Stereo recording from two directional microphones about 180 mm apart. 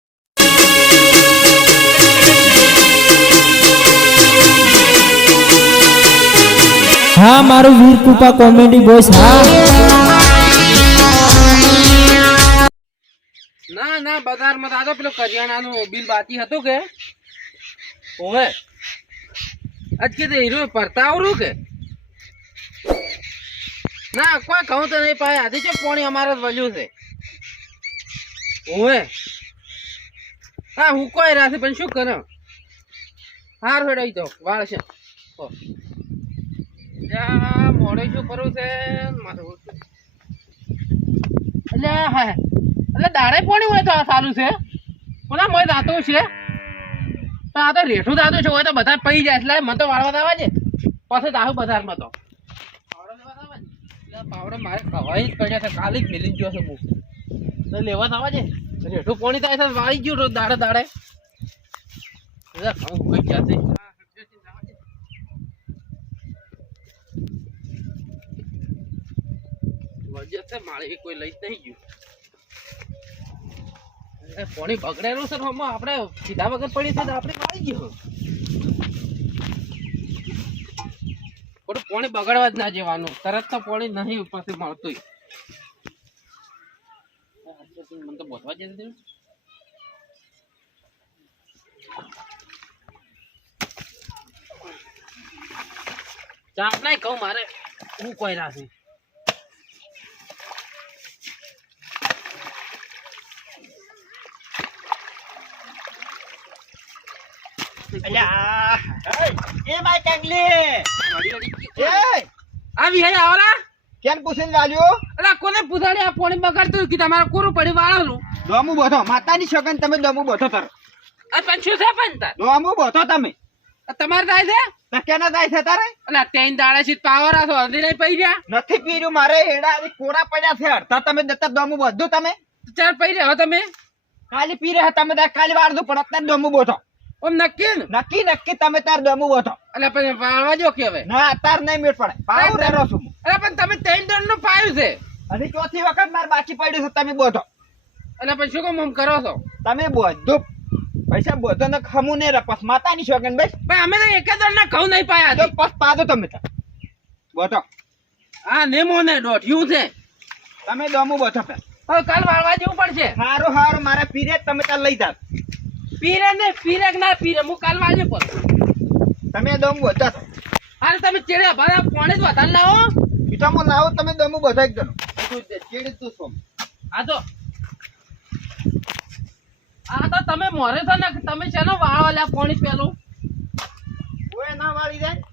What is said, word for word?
हाँ मारू वीर कृपा कॉमेडी बॉयज हाँ ना ना बाजार में दादा पेलो करियाना नो बिल बाती हतो के ओवे आज के दे हीरो परताव रो के ना कोई कहूं तो नहीं पाया आधी जो पानी हमारा वजू से ओवे हां हूं कोई रासे पण શું કરો હાર ફેડાઈ તો વાળ છે ઓ જા મોડે જો કરું છે મારું એટલે હા એટલે દાડે પાણી હોય તો આ સારું છે કોના મોય દાતો છે તો આ તો રેઠું દાતો છે હોય તો બધા પઈ જાય એટલે મને તો વાળવા દાવા છે પછી દાહુ બજારમાં તો પાવડે મારે ખવાઈ જ પડ્યા છે કાલે જ મિલી ગયો છે હું તો લેવા દાવા છે રેઠું પાણી થાય છે વાળી ગયો દાડે દાડે એટલે ખાવું કોઈ ગયા છે વજે છે મારે કોઈ લઈ જ નહીં ગયું પાણી બગડેલું છે આપણે સીધા વગર પડી છે આપણે વાળી ગયો પાણી બગડવા જ ના જવાનું તરત તો પાણી નહીં ઉપરથી મળતું મને તો બોલવા જશે દે ચાપ નહીં કહું મારે હું કોઈ રાશી અલ્યા એ માય ટંગલી આવી હે આવરા કેન પૂછીને લાલ્યો અલા કોને પૂછાડી આ પાણી બગાડતું કે તમારે કોરું પડી વાળાનું દોમુ બોધો માતાની છગન તમે દોમુ બોધો તર આ પંચો છે પંતા દોમુ બોધો તમે તમાર જાય છે તો કેના જાય છે તારે અલા તેન દાડા થી પાવર આસો હલ્દી નહીં પઈ ગયા નથી પીર્યું મારે હેડા આ કોરા પડ્યા છે અડતા તમે દત્તા દોમુ બોધો તમે ચાર પઈ રહ્યા તમે કાલી પી રહ્યા તમે કાલી વાળદો પણ અત્યારે દોમુ બોધો ઓમ નક્કી નક્કી નક્કી તમે તાર દમુ બોતો એટલે પણ વાળવા જો કે હવે ના તાર નહીં મેળ પડે પાવ રેરો છું એટલે પણ તમે ત્રણ દંડ નું પાયું છે અને ચોથી વખત માર બાકી પડ્યું છે તમે બોતો એટલે પણ શું કામ કરો છો તમે બોધો પૈસા બોધો ને ખમુ ને રપસ માતાની શોગન બસ ભાઈ અમે તો એક દંડ ના ઘઉં નહીં પાયા તો પસ પાદો તમે તો બોતો આ નેમો ને દોઠ્યું છે તમે દમુ બોતો હવે કાલ વાળવા જવું પડશે હારું હારું મારા પીરે તમે તાર લઈ જાવ પીરે ને પીરે ના પીરે હું કાલ વાજે પર તમે દમ બોતા અરે તમે ચેડે ભાડા પાણી જ વધારે લાવો પીઠામાં લાવો તમે દમ બોતા એક જણો તું ચેડે તું સોમ આ તો આ તો તમે મોરે છો ને તમે ચેનો વાળવા લે પાણી પેલું ઓય ના વાળી જાય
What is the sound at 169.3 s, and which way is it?
Speech, 20° right (ahead or behind).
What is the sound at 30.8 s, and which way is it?
Speech, 30° right (ahead or behind).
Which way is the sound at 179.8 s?
Centre (ahead or behind).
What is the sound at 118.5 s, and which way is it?
A woman's voice, 25° right (ahead or behind).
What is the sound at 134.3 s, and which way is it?
A woman's voice, 30° right (ahead or behind).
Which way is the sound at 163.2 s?
30° right (ahead or behind).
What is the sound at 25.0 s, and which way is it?
Speech, 25° right (ahead or behind).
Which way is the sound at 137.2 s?
20° right (ahead or behind).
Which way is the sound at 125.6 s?
25° right (ahead or behind).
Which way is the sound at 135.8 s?
20° right (ahead or behind).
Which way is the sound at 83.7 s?
40° right (ahead or behind).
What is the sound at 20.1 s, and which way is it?
Speech, 20° right (ahead or behind).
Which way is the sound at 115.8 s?
25° right (ahead or behind).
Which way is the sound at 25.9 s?
30° right (ahead or behind).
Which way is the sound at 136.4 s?
30° right (ahead or behind).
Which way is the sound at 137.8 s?
35° right (ahead or behind).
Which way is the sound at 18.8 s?
50° right (ahead or behind).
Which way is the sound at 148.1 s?
20° right (ahead or behind).